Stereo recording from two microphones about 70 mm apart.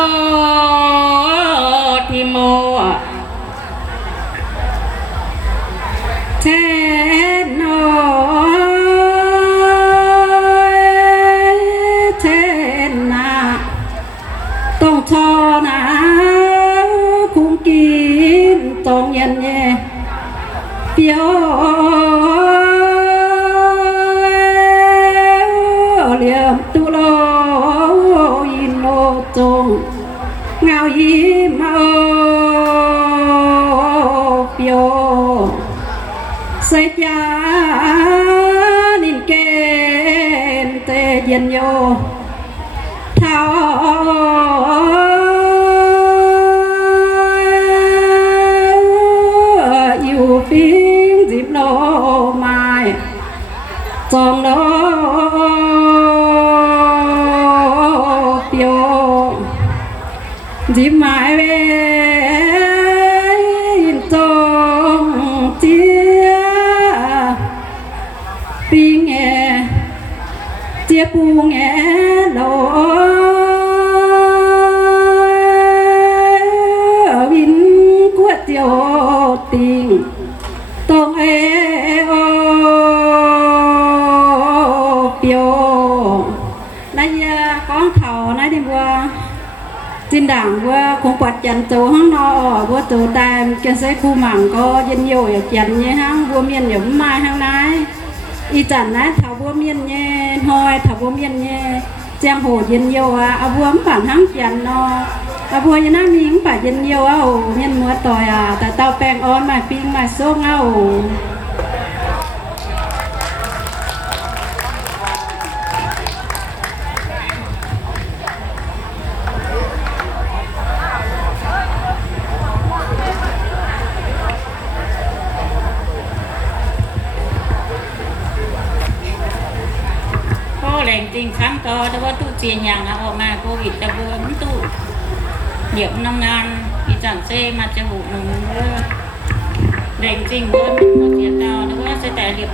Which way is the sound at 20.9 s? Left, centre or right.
Right.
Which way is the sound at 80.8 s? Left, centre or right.
Right.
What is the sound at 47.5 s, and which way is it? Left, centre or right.
Humming, right.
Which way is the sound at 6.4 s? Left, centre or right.
Right.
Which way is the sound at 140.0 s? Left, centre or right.
Right.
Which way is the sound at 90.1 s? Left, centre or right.
Right.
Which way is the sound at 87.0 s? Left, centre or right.
Right.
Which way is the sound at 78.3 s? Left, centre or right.
Right.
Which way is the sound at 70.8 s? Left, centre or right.
Right.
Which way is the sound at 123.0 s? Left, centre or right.
Centre.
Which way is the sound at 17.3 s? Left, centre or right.
Right.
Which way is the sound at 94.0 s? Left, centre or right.
Centre.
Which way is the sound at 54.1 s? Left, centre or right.
Right.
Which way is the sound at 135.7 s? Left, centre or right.
Right.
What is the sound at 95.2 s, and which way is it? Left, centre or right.
A woman's voice, right.